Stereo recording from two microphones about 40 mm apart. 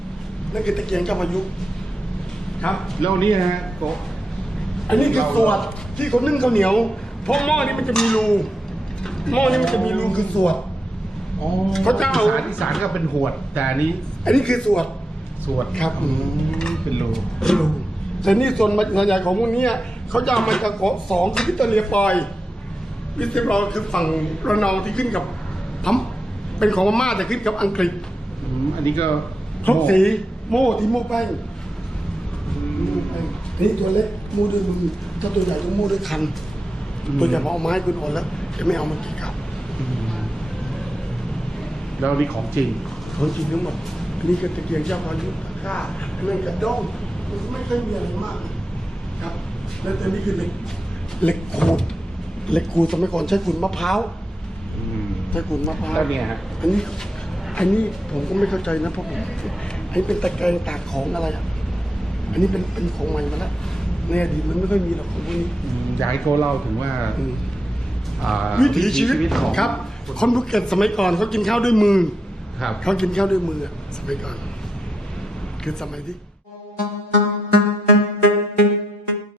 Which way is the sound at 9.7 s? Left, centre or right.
Left.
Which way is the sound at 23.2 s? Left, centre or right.
Left.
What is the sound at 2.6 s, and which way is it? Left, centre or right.
A man's voice, left.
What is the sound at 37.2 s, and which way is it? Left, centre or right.
A man's voice, centre.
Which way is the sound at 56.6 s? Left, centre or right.
Left.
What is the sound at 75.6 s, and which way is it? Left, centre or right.
Speech, centre.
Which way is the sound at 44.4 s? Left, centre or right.
Left.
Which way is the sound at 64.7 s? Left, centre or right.
Left.